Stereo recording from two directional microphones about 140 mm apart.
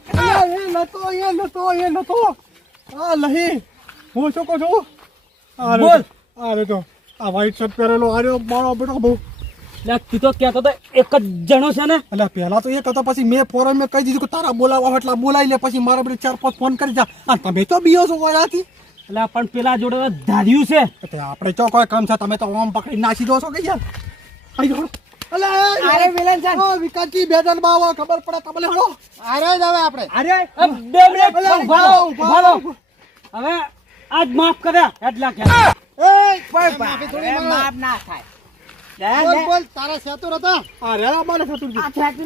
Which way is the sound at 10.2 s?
30° right (ahead or behind).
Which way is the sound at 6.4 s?
55° right (ahead or behind).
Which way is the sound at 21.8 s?
10° right (ahead or behind).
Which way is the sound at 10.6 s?
45° right (ahead or behind).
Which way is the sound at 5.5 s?
45° right (ahead or behind).